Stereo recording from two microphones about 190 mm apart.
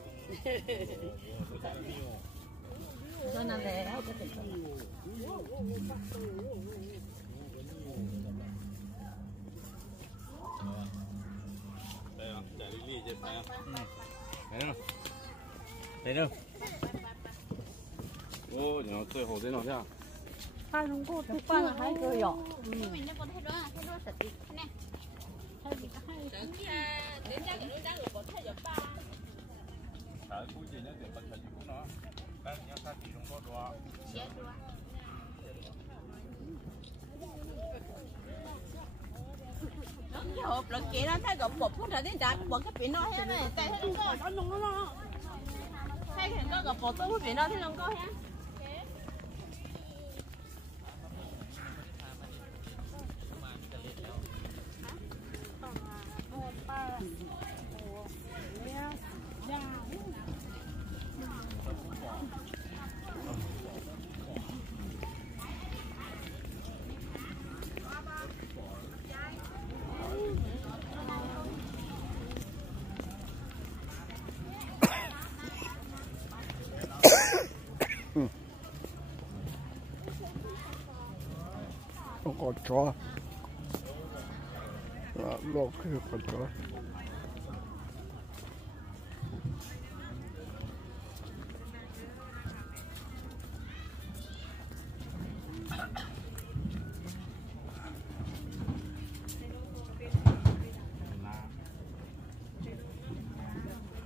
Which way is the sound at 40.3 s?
5° left (ahead or behind).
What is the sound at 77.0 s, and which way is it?
Cough, 15° left (ahead or behind).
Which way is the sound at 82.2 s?
5° left (ahead or behind).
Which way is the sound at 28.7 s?
30° right (ahead or behind).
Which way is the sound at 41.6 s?
10° left (ahead or behind).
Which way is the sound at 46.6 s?
15° left (ahead or behind).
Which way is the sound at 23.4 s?
20° left (ahead or behind).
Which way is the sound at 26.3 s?
50° right (ahead or behind).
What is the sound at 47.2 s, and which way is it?
Speech, 5° left (ahead or behind).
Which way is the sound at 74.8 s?
10° left (ahead or behind).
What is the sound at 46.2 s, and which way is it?
Speech, 35° left (ahead or behind).